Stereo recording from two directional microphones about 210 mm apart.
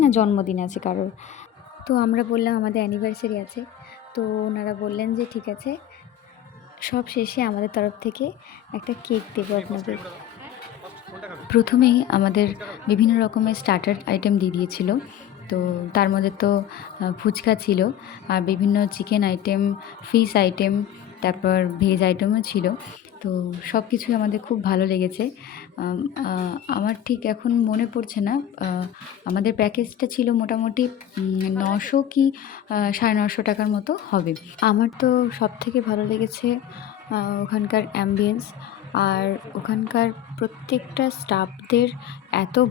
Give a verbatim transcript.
না জন্মদিন আছে কারোর। তো আমরা বললাম আমাদের অ্যানিভার্সারি আছে। তো ওনারা বললেন যে ঠিক আছে, সব শেষে আমাদের তরফ থেকে একটা কেক দেবো আপনাদের। প্রথমেই আমাদের বিভিন্ন রকমের স্টার্টার আইটেম দিয়ে দিয়েছিল। তো তার মধ্যে তো ফুচকা ছিল, আর বিভিন্ন চিকেন আইটেম, ফিশ আইটেম, তারপর ভেজ আইটেমও ছিল। তো সব কিছুই আমাদের খুব ভালো লেগেছে। আমার ঠিক এখন মনে পড়ছে না, আমাদের প্যাকেজটা ছিল মোটামুটি নশো কি সাড়ে নশো টাকার মতো হবে। আমার তো সব থেকে ভালো লেগেছে ওখানকার অ্যাম্বিয়েন্স, আর ওখানকার প্রত্যেকটা স্টাফদের এত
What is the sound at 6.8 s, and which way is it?
A woman's voice, 45° left (ahead or behind).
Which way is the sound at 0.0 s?
35° left (ahead or behind).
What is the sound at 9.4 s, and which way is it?
A woman's voice, 45° left (ahead or behind).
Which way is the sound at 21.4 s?
50° left (ahead or behind).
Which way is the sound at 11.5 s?
45° left (ahead or behind).